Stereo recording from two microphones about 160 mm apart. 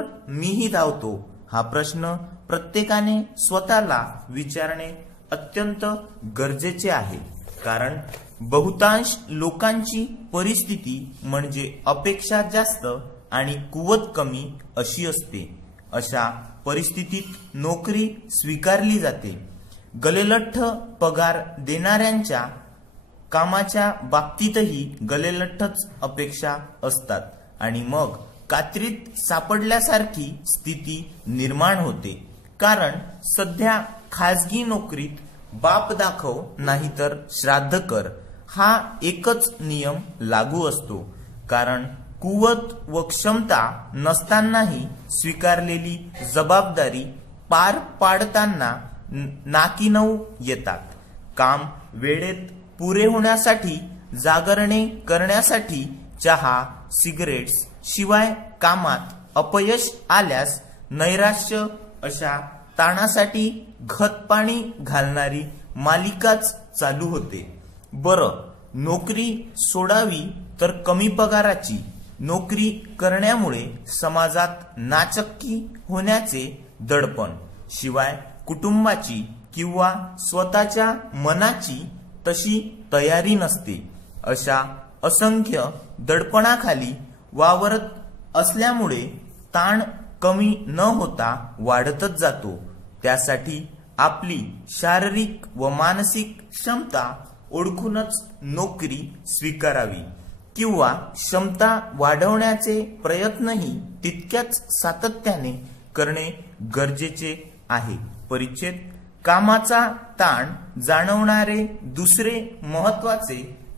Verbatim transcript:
मीही धावतो हा प्रश्न प्रत्येकाने स्वतःला विचारणे अत्यंत गरजेचे आहे, कारण बहुतांश लोकांची परिस्थिती म्हणजे अपेक्षा जास्त आणि कुवत कमी अशी असते. अशा परिस्थितीत नोकरी स्वीकारली जाते. गलेलठ्ठ पगार देणाऱ्यांच्या कामाच्या बाबतीतही गलेलठ्ठच अपेक्षा असतात आणि मग कात्रीत सापडल्यासारखी स्थिती निर्माण होते. कारण सध्या खाजगी नोकरीत बाप दाखव नाहीतर श्राद्ध कर हा एकच नियम लागू असतो. कारण कुवत व क्षमता नसतानाही स्वीकारलेली जबाबदारी पार पाडताना नाकीनऊ येतात. काम वेळेत पुरे होण्यासाठी जागरणे करण्यासाठी चहा सिगरेट्स शिवाय कामात अपयश आल्यास नैराश्य अशा ताणासाठी खतपाणी घालणारी मालिकाच चालू होते. बरं, नोकरी सोडावी तर कमी पगाराची नोकरी करण्यामुळे समाजात नाचक्की होण्याचे दडपण, शिवाय कुटुंबाची किंवा स्वतःच्या मनाची तशी तयारी नसते. अशा असंख्य दडपणाखाली वावरत असल्यामुळे ताण कमी न होता वाढतच जातो. त्यासाठी आपली शारीरिक व मानसिक क्षमता ओळखूनच नोकरी स्वीकारावी किंवा क्षमता वाढवण्याचे प्रयत्नही तितक्याच सातत्याने करणे गरजेचे आहे. परिच्छेद कामाचा ताण जाणवणारे दुसरे महत्वाचे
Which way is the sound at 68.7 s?
25° left (ahead or behind).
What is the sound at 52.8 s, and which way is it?
A man's voice, 25° left (ahead or behind).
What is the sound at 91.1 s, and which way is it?
Speech, 15° left (ahead or behind).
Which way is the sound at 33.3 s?
10° left (ahead or behind).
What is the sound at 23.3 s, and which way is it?
A man's voice, 25° left (ahead or behind).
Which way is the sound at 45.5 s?
15° left (ahead or behind).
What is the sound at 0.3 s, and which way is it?
A man's voice, 15° left (ahead or behind).